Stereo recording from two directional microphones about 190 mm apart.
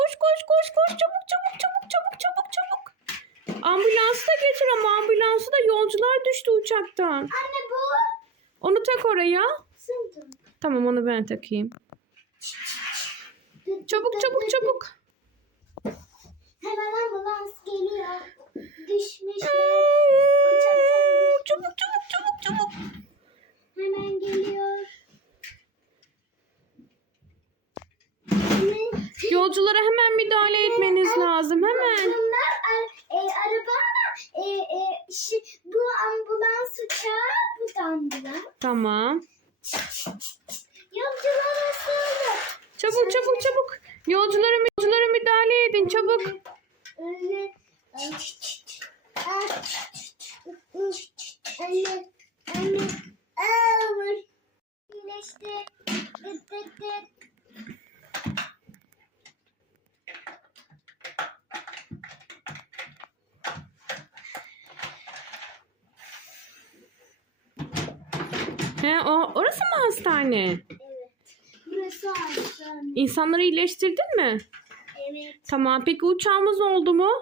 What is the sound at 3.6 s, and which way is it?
A woman's voice, 30° right (ahead or behind).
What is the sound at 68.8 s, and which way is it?
A woman's voice, 30° right (ahead or behind).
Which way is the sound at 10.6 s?
30° right (ahead or behind).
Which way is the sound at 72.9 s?
30° right (ahead or behind).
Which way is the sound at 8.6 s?
30° right (ahead or behind).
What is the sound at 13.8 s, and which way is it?
A woman's voice, 35° right (ahead or behind).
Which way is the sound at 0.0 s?
30° right (ahead or behind).